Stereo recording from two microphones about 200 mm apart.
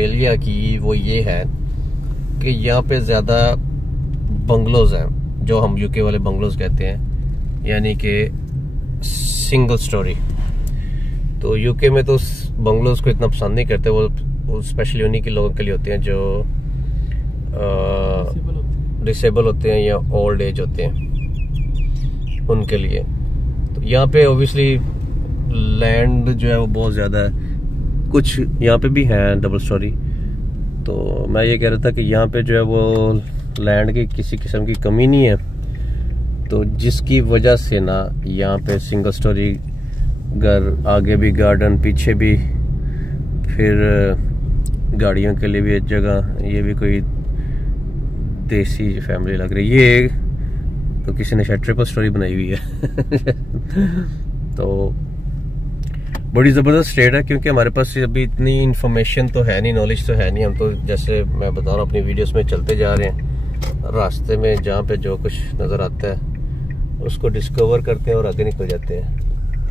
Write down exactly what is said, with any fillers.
Australia की वो ये है कि यहाँ पे ज़्यादा बंगलोज हैं, जो हम यूके वाले बंगलोज कहते हैं, यानी कि सिंगल स्टोरी। तो यूके में तो बंगलोज को इतना पसंद नहीं करते, वो, वो स्पेशली उन्हीं के लोगों के लिए होते हैं जो डिसेबल होते हैं या ओल्ड एज होते हैं, उनके लिए। तो यहाँ पे ओबियसली लैंड जो है वो बहुत ज़्यादा है, कुछ यहाँ पे भी है डबल स्टोरी। तो मैं ये कह रहा था कि यहाँ पे जो है वो लैंड की किसी किस्म की कमी नहीं है, तो जिसकी वजह से ना यहाँ पे सिंगल स्टोरी घर, आगे भी गार्डन, पीछे भी, फिर गाड़ियों के लिए भी एक जगह। ये भी कोई देसी फैमिली लग रही है, ये तो किसी ने शायद ट्रिपल स्टोरी बनाई हुई है। तो बड़ी ज़बरदस्त स्टेट है, क्योंकि हमारे पास अभी इतनी इन्फॉर्मेशन तो है नहीं, नॉलेज तो है नहीं। हम तो जैसे मैं बता रहा हूँ अपनी वीडियोस में चलते जा रहे हैं, रास्ते में जहाँ पे जो कुछ नज़र आता है उसको डिस्कवर करते हैं और आगे निकल जाते हैं।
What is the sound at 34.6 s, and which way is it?
Speech, 20° left (ahead or behind).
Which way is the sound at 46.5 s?
Centre (ahead or behind).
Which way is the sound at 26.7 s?
10° right (ahead or behind).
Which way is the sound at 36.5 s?
25° left (ahead or behind).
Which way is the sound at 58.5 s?
15° left (ahead or behind).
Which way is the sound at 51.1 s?
5° left (ahead or behind).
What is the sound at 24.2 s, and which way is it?
Speech, 40° left (ahead or behind).